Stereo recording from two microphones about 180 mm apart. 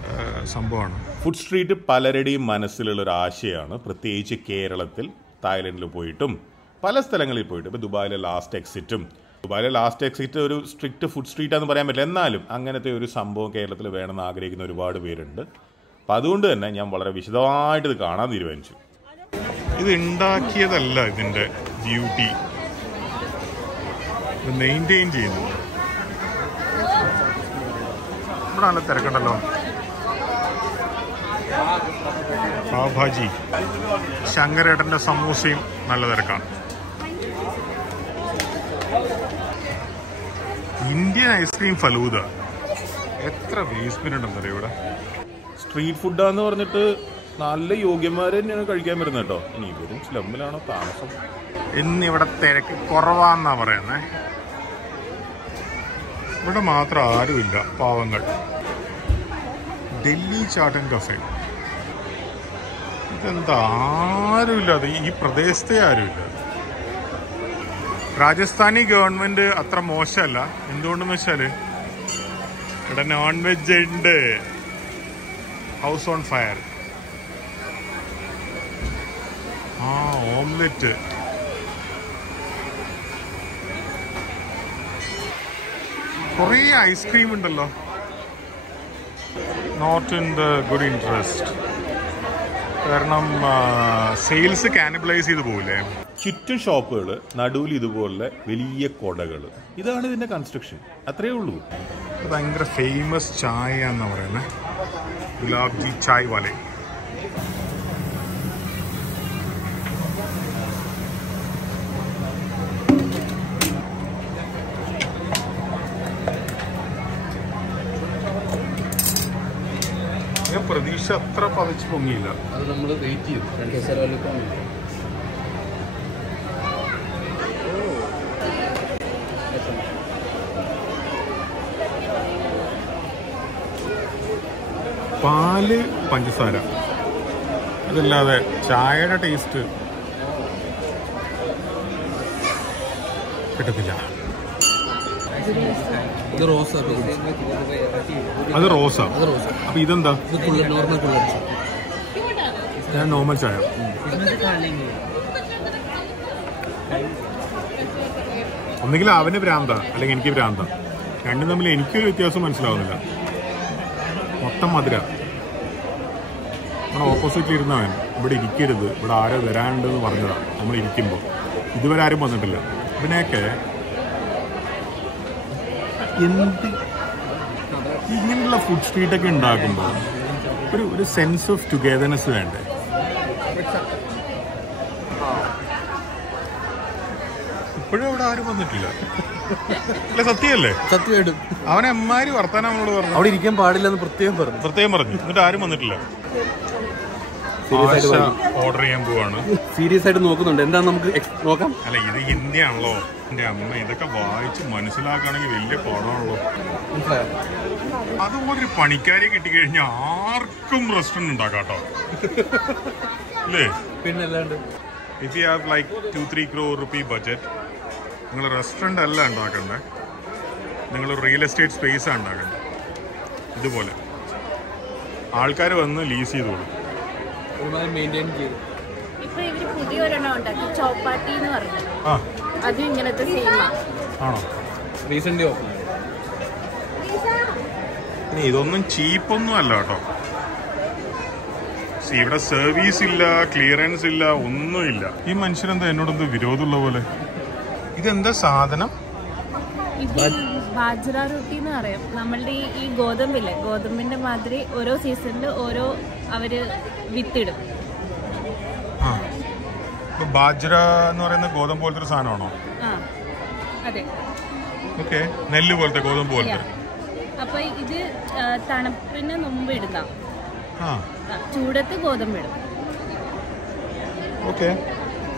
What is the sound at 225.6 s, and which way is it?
A man's voice, 10° left (ahead or behind).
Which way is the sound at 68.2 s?
10° left (ahead or behind).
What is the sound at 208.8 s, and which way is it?
A man's voice, 10° left (ahead or behind).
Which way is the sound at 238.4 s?
10° left (ahead or behind).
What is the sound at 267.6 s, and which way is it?
A woman's voice, 5° left (ahead or behind).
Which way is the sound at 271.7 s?
5° left (ahead or behind).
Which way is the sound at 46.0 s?
Centre (ahead or behind).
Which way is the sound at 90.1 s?
5° left (ahead or behind).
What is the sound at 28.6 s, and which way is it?
A man's voice, 10° left (ahead or behind).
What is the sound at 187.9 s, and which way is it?
A man's voice, 5° right (ahead or behind).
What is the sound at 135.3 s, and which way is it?
Speech, 10° left (ahead or behind).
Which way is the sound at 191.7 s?
Centre (ahead or behind).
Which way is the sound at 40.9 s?
15° left (ahead or behind).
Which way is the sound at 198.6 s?
10° left (ahead or behind).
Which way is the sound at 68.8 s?
15° left (ahead or behind).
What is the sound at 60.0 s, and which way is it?
Speech, 20° left (ahead or behind).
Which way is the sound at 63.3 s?
5° left (ahead or behind).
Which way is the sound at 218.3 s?
15° left (ahead or behind).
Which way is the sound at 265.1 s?
10° left (ahead or behind).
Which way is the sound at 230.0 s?
10° left (ahead or behind).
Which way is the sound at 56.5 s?
10° left (ahead or behind).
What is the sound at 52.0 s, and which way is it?
Speech, 15° left (ahead or behind).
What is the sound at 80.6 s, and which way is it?
Speech, 20° left (ahead or behind).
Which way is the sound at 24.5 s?
10° left (ahead or behind).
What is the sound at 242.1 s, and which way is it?
Speech, 10° left (ahead or behind).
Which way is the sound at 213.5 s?
5° left (ahead or behind).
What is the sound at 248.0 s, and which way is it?
Speech, 5° left (ahead or behind).